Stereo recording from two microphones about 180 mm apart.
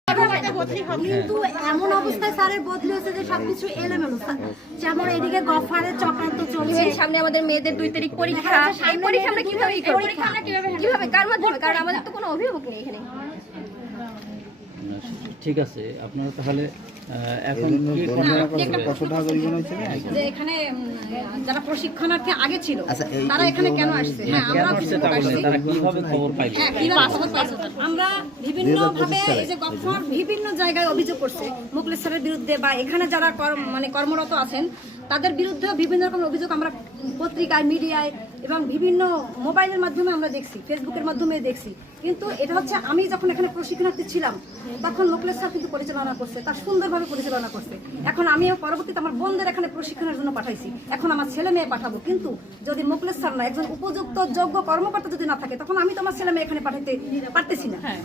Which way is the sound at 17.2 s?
70° right (ahead or behind).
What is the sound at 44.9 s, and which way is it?
A woman's voice, 15° right (ahead or behind).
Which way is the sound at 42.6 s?
15° right (ahead or behind).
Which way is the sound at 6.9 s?
25° left (ahead or behind).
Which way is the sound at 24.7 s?
65° right (ahead or behind).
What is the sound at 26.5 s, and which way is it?
A woman's voice, 25° right (ahead or behind).